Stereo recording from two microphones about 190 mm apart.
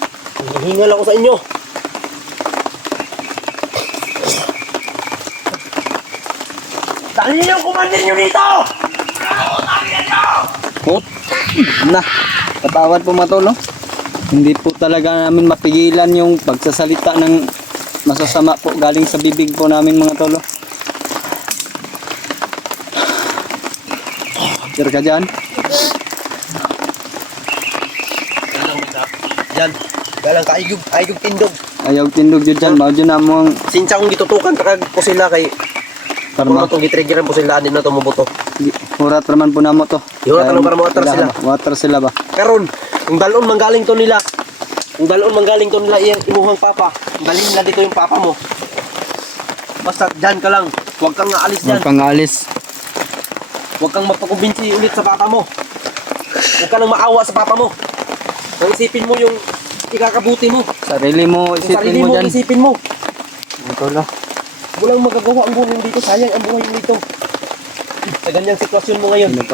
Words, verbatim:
Hinihingal ako sa inyo. Dali yung kumandin nyo dito! Put na, katawan po mga tol, no? Hindi po talaga namin mapigilan yung pagsasalita ng masasama po galing sa bibig po namin mga tol. Sir ka dyan? Dyan, galang ka ayog, ayog tindog. Ayog tindog yun dyan, mao dyan na mo ang... Sinsa kong gitutukan, takag po sila kay... Karma itong gitriggeran po sila, din na ito mabuto. Hurat naman po na mo to. Ihurat naman para water sila. Water sila ba? Karon, ang dalon manggaling to nila. Ang dalon manggaling to nila iyang imuhang papa. Ang galing nila dito yung papa mo. Basta dyan ka lang. Huwag kang aalis dyan. Huwag kang aalis. Huwag kang magpakumbinsi ulit sa papa mo. Huwag ka nang maawa sa papa mo. Nang isipin mo yung ikakabuti mo. Sarili mo, isipin sarili mo, mo dyan. Isipin mo. Ito lang. Walang magagawa ang buhay dito. Sayang ang buhay dito. Sa ganyang sitwasyon mo ngayon.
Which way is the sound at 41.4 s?
20° left (ahead or behind).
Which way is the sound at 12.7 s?
15° left (ahead or behind).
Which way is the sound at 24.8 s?
20° left (ahead or behind).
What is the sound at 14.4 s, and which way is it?
Speech, 40° left (ahead or behind).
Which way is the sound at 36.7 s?
15° right (ahead or behind).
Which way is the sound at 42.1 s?
15° right (ahead or behind).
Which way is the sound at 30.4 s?
45° right (ahead or behind).